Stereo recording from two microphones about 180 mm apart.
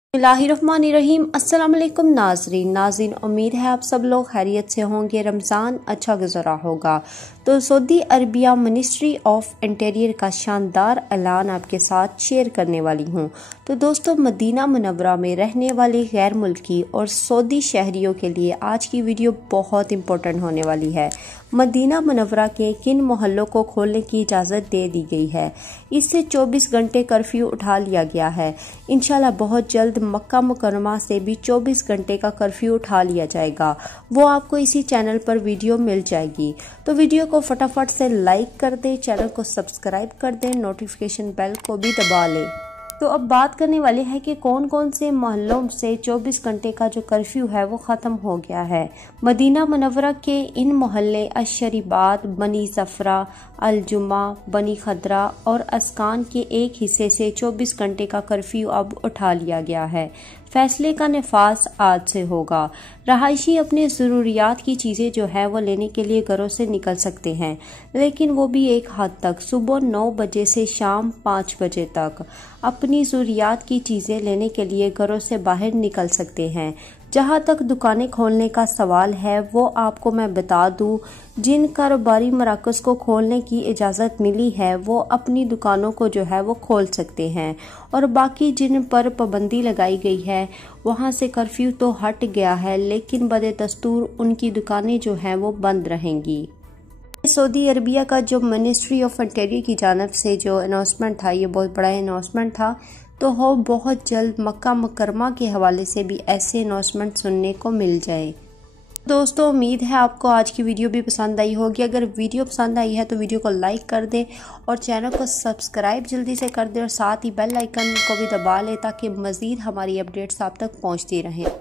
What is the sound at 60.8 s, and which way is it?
A woman's voice, 5° left (ahead or behind).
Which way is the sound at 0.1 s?
Centre (ahead or behind).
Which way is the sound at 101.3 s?
10° left (ahead or behind).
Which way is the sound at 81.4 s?
10° left (ahead or behind).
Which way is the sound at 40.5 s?
5° left (ahead or behind).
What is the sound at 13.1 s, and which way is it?
Speech, 5° right (ahead or behind).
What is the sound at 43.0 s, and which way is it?
A woman's voice, 15° left (ahead or behind).